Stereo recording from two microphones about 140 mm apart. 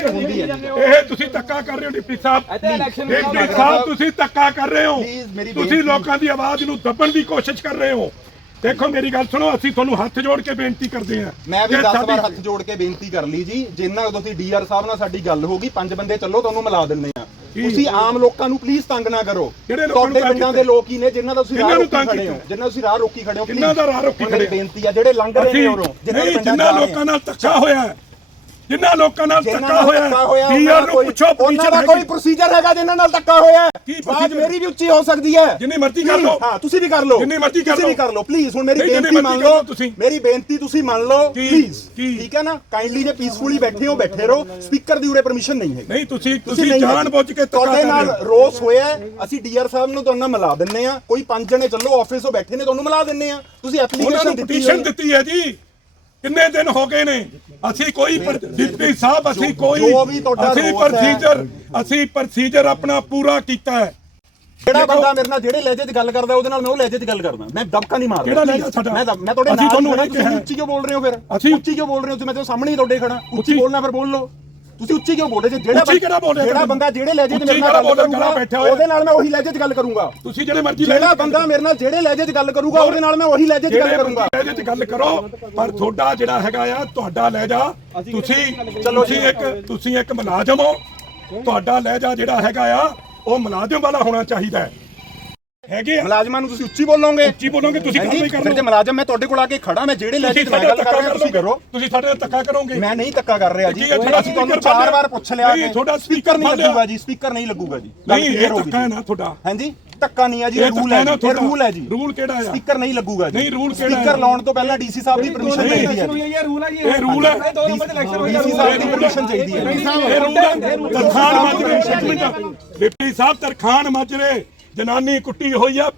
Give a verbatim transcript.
ਇਹ ਤੁਸੀਂ ਧੱਕਾ ਕਰ ਰਹੇ ਹੋ ਡਿਪਟੀ ਸਾਹਿਬ, ਡਿਪਟੀ ਸਾਹਿਬ ਤੁਸੀਂ ਧੱਕਾ ਕਰ ਰਹੇ ਹੋ, ਤੁਸੀਂ ਲੋਕਾਂ ਦੀ ਆਵਾਜ਼ ਨੂੰ ਦੱਬਣ ਦੀ ਕੋਸ਼ਿਸ਼ ਕਰ ਰਹੇ ਹੋ। ਦੇਖੋ ਮੇਰੀ ਗੱਲ ਸੁਣੋ, ਅਸੀਂ ਤੁਹਾਨੂੰ ਹੱਥ ਜੋੜ ਕੇ ਬੇਨਤੀ ਕਰਦੇ ਹਾਂ। ਮੈਂ ਵੀ ਦਸ ਵਾਰ ਹੱਥ ਜੋੜ ਕੇ ਬੇਨਤੀ ਕਰ ਲਈ ਜੀ, ਜਿੰਨਾ ਤੁਸੀਂ ਡੀ ਆਰ ਸਾਹਿਬ ਨਾਲ ਸਾਡੀ ਗੱਲ ਹੋ ਗਈ, ਪੰਜ ਬੰਦੇ ਚੱਲੋ ਤੁਹਾਨੂੰ ਮਿਲਾ ਦਿੰਦੇ ਆ। ਤੁਸੀਂ ਆਮ ਲੋਕਾਂ ਨੂੰ ਪਲੀਜ਼ ਤੰਗ ਨਾ ਕਰੋ। ਤੁਹਾਡੇ ਪਿੰਡਾਂ ਦੇ ਲੋਕ ਹੀ ਨੇ ਜਿਨ੍ਹਾਂ ਦਾ ਤੁਸੀਂ ਰਾਹ ਰੋਕੀ ਖੜੇ ਹੋ, ਜਿਨ੍ਹਾਂ ਤੁਸੀਂ ਰਾਹ ਰੋਕੀ ਖੜੇ ਹੋ, ਕਿੰਨਾ ਦਾ ਰਾਹ ਰੋਕੀ ਖੜੇ ਬੇਨਤੀ ਆ ਜਿਹੜੇ ਲੰਘ ਰਹੇ ਨੇ ਉਰੋਂ, ਜਿਨ੍ਹਾਂ ਲੋਕਾਂ ਨਾਲ ਧੱਕਾ ਹੋਇਆ, ਜਿਨ੍ਹਾਂ ਲੋਕਾਂ ਨਾਲ ਧੱਕਾ ਹੋਇਆ, ਡੀ ਆਰ ਨੂੰ ਪੁੱਛੋ ਉਹਨਾਂ ਦਾ ਕੋਈ ਪ੍ਰੋਸੀਜਰ ਹੈਗਾ ਜਿਨ੍ਹਾਂ ਨਾਲ ਧੱਕਾ ਹੋਇਆ? ਬਾਤ ਮੇਰੀ ਵੀ ਉੱਚੀ ਹੋ ਸਕਦੀ ਹੈ, ਜਿੰਨੀ ਮਰਜ਼ੀ ਕਰ ਲਓ। ਹਾਂ ਤੁਸੀਂ ਵੀ ਕਰ ਲਓ, ਜਿੰਨੀ ਮਰਜ਼ੀ ਕਰ ਲਓ, ਵੀ ਕਰ ਲਓ ਪਲੀਜ਼। ਹੁਣ ਮੇਰੀ ਬੇਨਤੀ ਮੰਨ ਲਓ, ਤੁਸੀਂ ਮੇਰੀ ਬੇਨਤੀ ਤੁਸੀਂ ਮੰਨ ਲਓ ਪਲੀਜ਼, ਠੀਕ ਹੈ ਨਾ? ਕਾਈਂਡਲੀ ਜੇ ਪੀਸਫੁਲੀ ਬੈਠੇ ਹੋ ਬੈਠੇ ਰਹੋ, ਸਪੀਕਰ ਦੀ ਉਰੇ ਪਰਮਿਸ਼ਨ ਨਹੀਂ ਹੈ। ਨਹੀਂ ਤੁਸੀਂ ਤੁਸੀਂ ਜਾਣ ਬੁੱਝ ਕੇ ਤੁਹਾਡੇ ਨਾਲ ਰੋਸ ਹੋਇਆ, ਅਸੀਂ ਡੀ ਆਰ ਸਾਹਿਬ ਨੂੰ ਤੁਹਾਨੂੰ ਮਿਲਾ ਦਿੰਨੇ ਆ। ਕੋਈ ਪੰਜ ਜਣੇ ਚੱਲੋ ਆਫਿਸ ਤੋਂ ਬੈਠੇ ਨੇ, ਤੁਹਾਨੂੰ ਮਿਲਾ ਦਿੰਨੇ ਆ। ਤੁਸੀਂ ਐਪਲੀਕੇਸ਼ਨ ਪਟੀਸ਼ਨ ਦਿੱਤੀ ਹੈ ਜੀ, ਕਿੰਨੇ ਦਿਨ ਹੋ ਗਏ ਨੇ? ਅਸੀਂ ਕੋਈ ਡਿਪਟੀ ਸਾਹਿਬ ਅਸੀਂ ਕੋਈ ਅਸੀਂ ਪ੍ਰੋਸੀਜਰ ਅਸੀਂ ਪ੍ਰੋਸੀਜਰ ਆਪਣਾ ਪੂਰਾ ਕੀਤਾ ਹੈ। ਜਿਹੜਾ ਬੰਦਾ ਮੇਰੇ ਨਾਲ ਜਿਹੜੇ ਲਹਿਜੇ 'ਚ ਗੱਲ ਕਰਦਾ ਉਹਦੇ ਨਾਲ ਮੈਂ ਉਹ ਲਹਿਜੇ 'ਚ ਗੱਲ ਕਰਦਾ, ਮੈਂ ਦਬਕਾ ਨਹੀਂ ਮਾਰਦਾ। ਕਿਹੜਾ ਲਹਿਜਾ ਸਾਡਾ? ਮੈਂ ਮੈਂ ਤੁਹਾਡੇ ਨਾਲ ਤੁਹਾਨੂੰ ਉੱਚੀ ਕਿਉਂ ਬੋਲ ਰਹੇ ਹੋ? ਫਿਰ ਅਸੀਂ ਉੱਚੀ ਕਿਉਂ ਬੋਲ ਰਹੇ ਹੋ? ਮੈਂ ਤਾਂ ਸਾਹਮਣੇ ਹੀ ਤੁਹਾਡੇ ਖੜਾ, ਉੱਚੀ ਬੋਲਣਾ ਫਿਰ ਬੋਲ ਲਓ। ਤੁਸੀਂ ਉੱਚੀ ਕਿਉਂ ਬੋਲ ਰਹੇ? ਜਿਹੜਾ ਜਿਹੜਾ ਬੰਦਾ ਜਿਹੜੇ ਲਹਿਜੇ 'ਚ ਮੇਰੇ ਨਾਲ ਗੱਲ ਕਰੂਗਾ ਉਹਦੇ ਨਾਲ ਮੈਂ ਉਹੀ ਲਹਿਜੇ 'ਚ ਗੱਲ ਕਰੂੰਗਾ। ਤੁਸੀਂ ਜਿਹੜੇ ਮਰਜ਼ੀ ਜਿਹੜਾ ਬੰਦਾ ਮੇਰੇ ਨਾਲ ਜਿਹੜੇ ਲਹਿਜੇ 'ਚ ਗੱਲ ਕਰੂਗਾ ਉਹਦੇ ਨਾਲ ਮੈਂ ਉਹੀ ਲਹਿਜੇ 'ਚ ਗੱਲ ਕਰੂੰਗਾ। ਲਹਿਜੇ 'ਚ ਗੱਲ ਕਰੋ, ਪਰ ਤੁਹਾਡਾ ਜਿਹੜਾ ਹੈਗਾ ਆ ਤੁਹਾਡਾ ਲਹਿਜਾ, ਤੁਸੀਂ ਚਲੋ ਜੀ ਇੱਕ ਤੁਸੀਂ ਇੱਕ ਮੁਲਾਜ਼ਮ ਹੋ, ਤੁਹਾਡਾ ਲਹਿਜਾ ਜਿਹੜਾ ਹੈਗਾ ਆ ਉਹ ਮੁਲਾਜ਼ਮ ਵਾਲਾ ਹੋਣਾ ਚਾਹੀਦਾ ਹੈ। ਹੈਗੇ ਮੁਲਾਜ਼ਮਾਂ ਨੂੰ ਤੁਸੀਂ ਉੱਚੀ ਬੋਲੋਗੇ, ਉੱਚੀ ਬੋਲੋਗੇ ਤੁਸੀਂ ਕਾਰਵਾਈ ਕਰੋ। ਜੇ ਮੁਲਾਜ਼ਮ ਮੈਂ ਤੁਹਾਡੇ ਕੋਲ ਆ ਕੇ ਖੜਾ, ਮੈਂ ਜਿਹੜੇ ਲਹਿਜੇ 'ਚ ਗੱਲ ਕਰ ਰਿਹਾ ਤੁਸੀਂ ਕਰੋ। ਤੁਸੀਂ ਸਾਡੇ ਨਾਲ ਧੱਕਾ ਕਰੋਗੇ? ਮੈਂ ਨਹੀਂ ਧੱਕਾ ਕਰ ਰਿਹਾ ਜੀ, ਅਸੀਂ ਤੁਹਾਨੂੰ ਚਾਰ ਵਾਰ ਪੁੱਛ ਲਿਆ ਕਿ ਤੁਹਾਡਾ ਸਪੀਕਰ ਨਹੀਂ ਲੱਗੂਗਾ ਜੀ, ਸਪੀਕਰ ਨਹੀਂ ਲੱਗੂਗਾ ਜੀ। ਨਹੀਂ ਇਹ ਧੱਕਾ ਹੈ ਨਾ ਤੁਹਾਡਾ। ਹਾਂਜੀ ਧੱਕਾ ਨਹੀਂ ਆ ਜੀ, ਰੂਲ ਹੈ, ਇਹ ਰੂਲ ਹੈ ਜੀ। ਰੂਲ ਕਿਹੜਾ ਹੈ? ਸਪੀਕਰ ਨਹੀਂ ਲੱਗੂਗਾ ਜੀ। ਨਹੀਂ ਰੂਲ ਕਿਹੜਾ? ਸਪੀਕਰ ਲਾਉਣ ਤੋਂ ਪਹਿਲਾਂ ਡੀਸੀ ਸਾਹਿਬ ਦੀ ਪਰਮਿਸ਼ਨ ਚਾਹੀਦੀ ਹੈ। ਇਹ ਰੂਲ ਹੈ ਜੀ, ਇਹ ਰੂਲ ਹੈ। ਦੋ ਨੰਬਰ ਤੇ ਇਲੈਕਸ਼ਨ ਹੋਈ ਹੈ, ਡੀਸੀ ਸਾਹਿਬ ਦੀ ਪਰਮਿਸ਼ਨ ਚਾਹੀਦੀ ਹੈ। ਇਹ ਰੂਲ ਹੈ। ਤਰਖਾਨ ਮਾਜਰੇ ਡਿਪਟੀ ਸਾਹਿਬ, ਤਰਖਾਨ ਮਾਜਰੇ ਜਨਾਨੀ ਕੁੱਟੀ ਹੋਈ ਆ,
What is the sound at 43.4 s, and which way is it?
Speech, 20° left (ahead or behind).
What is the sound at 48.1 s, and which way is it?
Speech, 25° left (ahead or behind).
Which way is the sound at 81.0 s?
30° left (ahead or behind).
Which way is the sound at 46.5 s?
55° left (ahead or behind).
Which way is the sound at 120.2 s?
30° right (ahead or behind).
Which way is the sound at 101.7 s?
35° right (ahead or behind).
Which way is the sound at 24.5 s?
50° left (ahead or behind).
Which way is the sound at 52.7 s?
15° left (ahead or behind).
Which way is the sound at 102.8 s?
25° left (ahead or behind).